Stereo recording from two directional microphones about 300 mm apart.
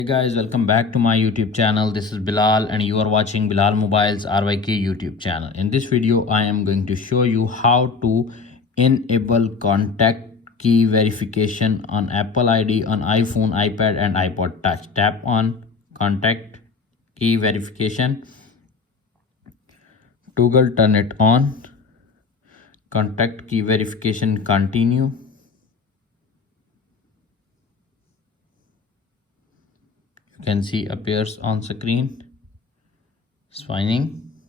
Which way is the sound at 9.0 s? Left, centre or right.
Left.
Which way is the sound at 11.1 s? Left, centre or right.
Left.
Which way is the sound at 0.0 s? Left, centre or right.
Centre.